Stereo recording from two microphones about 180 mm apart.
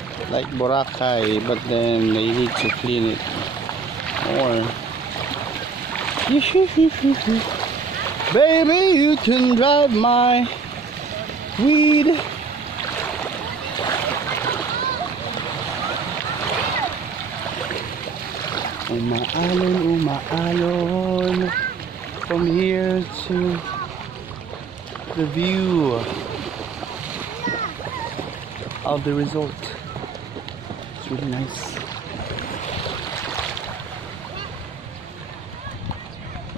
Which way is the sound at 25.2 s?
10° left (ahead or behind).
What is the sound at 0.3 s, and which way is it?
Speech, 25° left (ahead or behind).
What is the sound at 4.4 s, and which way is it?
Speech, 30° left (ahead or behind).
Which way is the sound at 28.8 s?
10° left (ahead or behind).